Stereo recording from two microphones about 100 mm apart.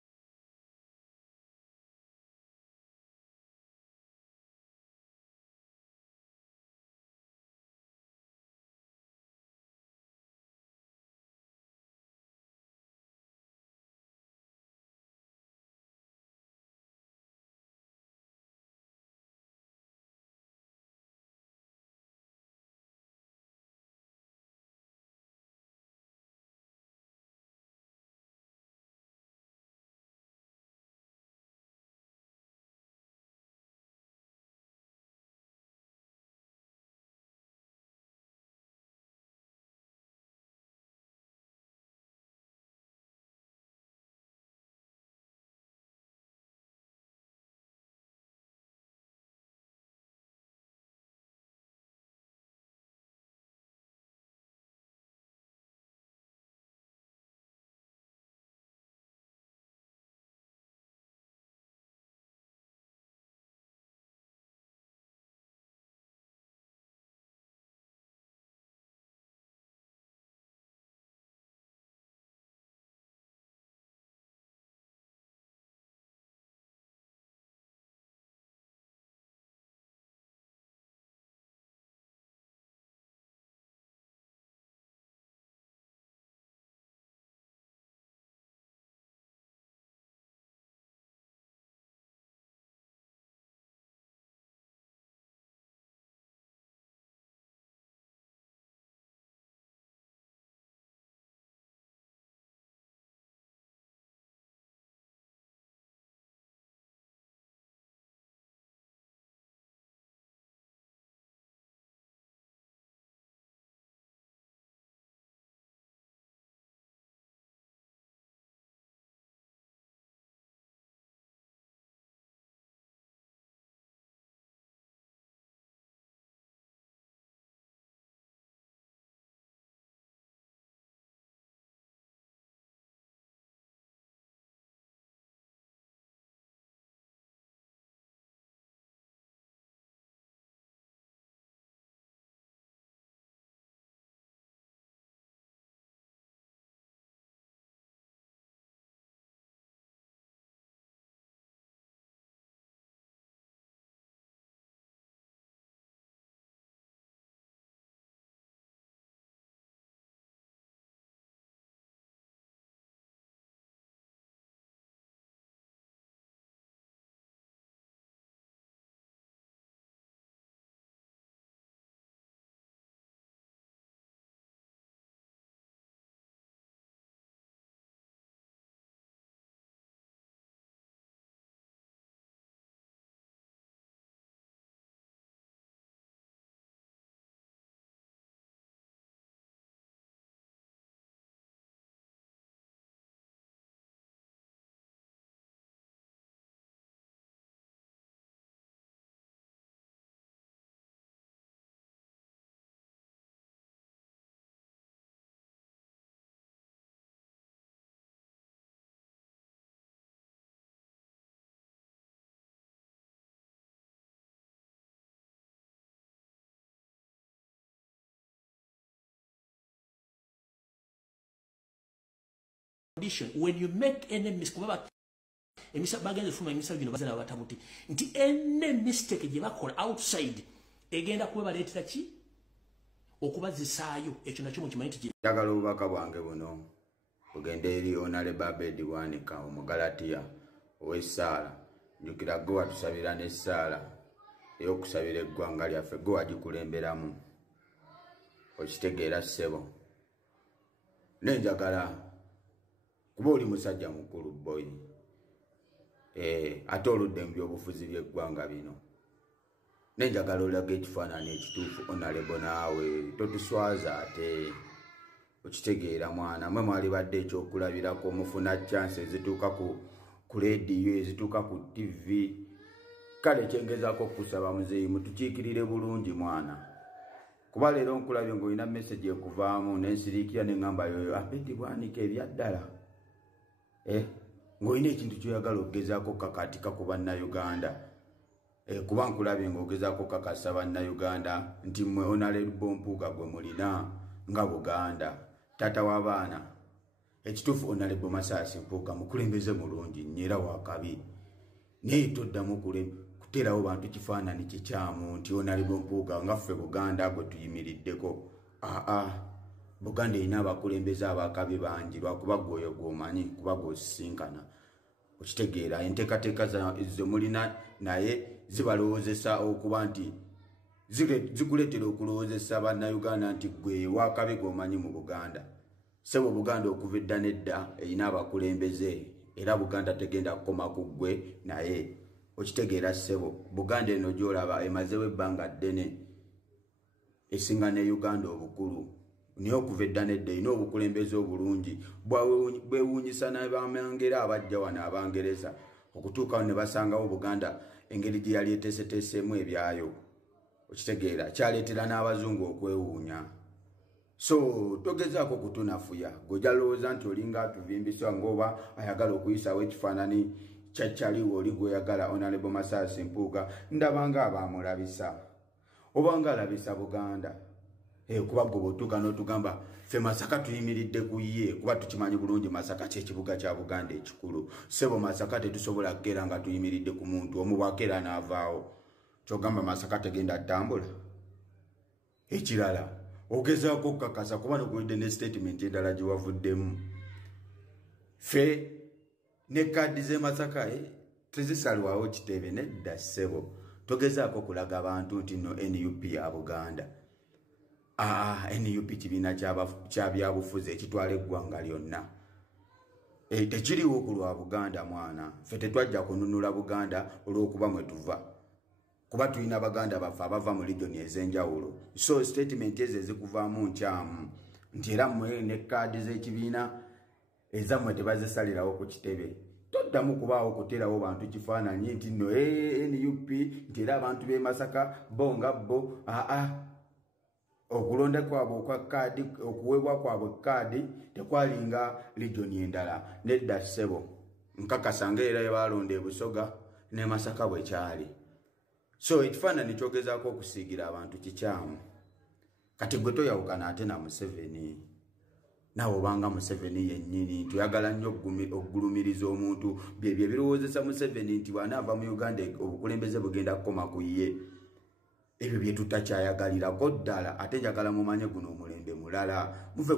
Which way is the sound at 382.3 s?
20° left (ahead or behind).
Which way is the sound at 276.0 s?
15° left (ahead or behind).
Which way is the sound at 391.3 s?
15° left (ahead or behind).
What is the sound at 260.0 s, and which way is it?
A man's voice, 20° left (ahead or behind).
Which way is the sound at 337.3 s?
15° left (ahead or behind).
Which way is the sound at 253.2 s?
20° left (ahead or behind).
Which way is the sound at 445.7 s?
25° left (ahead or behind).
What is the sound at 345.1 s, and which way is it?
Speech, 15° left (ahead or behind).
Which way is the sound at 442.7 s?
20° left (ahead or behind).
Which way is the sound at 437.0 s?
10° left (ahead or behind).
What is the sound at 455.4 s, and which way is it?
A man's voice, 20° left (ahead or behind).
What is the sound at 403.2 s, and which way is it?
A man's voice, 15° left (ahead or behind).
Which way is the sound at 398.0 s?
15° left (ahead or behind).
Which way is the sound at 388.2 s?
15° left (ahead or behind).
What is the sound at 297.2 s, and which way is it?
A man's voice, 15° left (ahead or behind).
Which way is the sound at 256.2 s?
15° left (ahead or behind).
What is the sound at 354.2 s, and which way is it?
Speech, 20° left (ahead or behind).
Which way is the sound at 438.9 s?
10° left (ahead or behind).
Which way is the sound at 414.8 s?
20° left (ahead or behind).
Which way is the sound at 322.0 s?
15° left (ahead or behind).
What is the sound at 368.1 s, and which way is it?
A man's voice, 10° left (ahead or behind).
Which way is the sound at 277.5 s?
15° left (ahead or behind).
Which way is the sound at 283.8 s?
15° left (ahead or behind).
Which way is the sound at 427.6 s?
15° left (ahead or behind).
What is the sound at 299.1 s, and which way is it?
Speech, 20° left (ahead or behind).